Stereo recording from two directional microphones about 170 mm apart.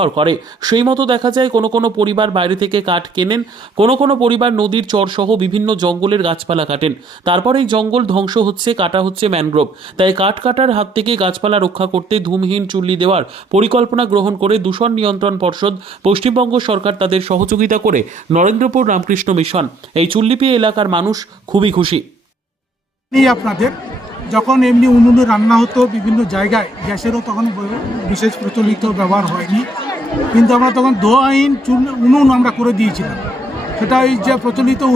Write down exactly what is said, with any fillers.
করে। সেই মতো দেখা যায় কোনো কোনো পরিবার বাইরে থেকে কাঠ কেনেন, কোনো কোনো পরিবার নদীর চরসহ বিভিন্ন জঙ্গলের গাছপালা কাটেন। তারপর এই জঙ্গল ধ্বংস হচ্ছে, কাটা হচ্ছে ম্যানগ্রোভ। তাই কাঠ কাটার হাত থেকে গাছপালা রক্ষা করতে ধূমহীন চুল্লি দেওয়ার পরিকল্পনা গ্রহণ করে দূষণ নিয়ন্ত্রণ পর্ষদ, পশ্চিমবঙ্গ সরকার তাদের সহযোগিতা করে নরেন্দ্রপুর রামকৃষ্ণ মিশন এই চুল্লি পেয়ে এলাকার মানুষ খুবই খুশি। আপনাদের যখন এমনি উনুনে রান্না হতো বিভিন্ন জায়গায়, গ্যাসেরও তখন বিশেষ প্রচলিত ব্যবহার হয়নি, কিন্তু আমরা তখন ধোঁয়াহীন চুল উনুন আমরা করে দিয়েছিলাম। সেটা এই যে প্রচলিত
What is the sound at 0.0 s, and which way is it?
Speech, 30° right (ahead or behind).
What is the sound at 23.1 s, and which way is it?
Speech, centre (ahead or behind).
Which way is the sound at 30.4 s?
Centre (ahead or behind).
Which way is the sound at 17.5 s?
50° right (ahead or behind).